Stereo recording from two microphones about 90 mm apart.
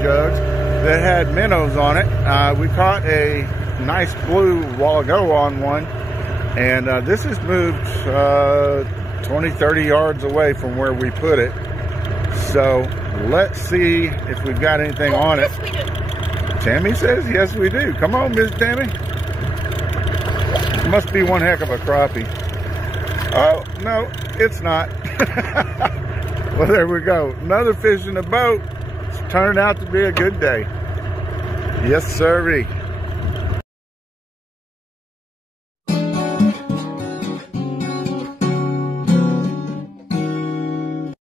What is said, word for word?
jugs that had minnows on it. Uh, we caught a nice blue a while ago on one, and uh, this has moved uh, twenty, thirty yards away from where we put it. So let's see if we've got anything oh, on yes, it. We do. Tammy says yes we do. Come on, Miss Tammy. Must be one heck of a crappie. Oh, no, it's not. Well, there we go. Another fish in the boat. It's turned out to be a good day. Yes, sirree.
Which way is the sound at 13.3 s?
25° left (ahead or behind).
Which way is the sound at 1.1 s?
15° left (ahead or behind).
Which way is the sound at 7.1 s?
Centre (ahead or behind).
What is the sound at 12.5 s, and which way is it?
Speech, 5° left (ahead or behind).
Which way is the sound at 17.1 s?
25° left (ahead or behind).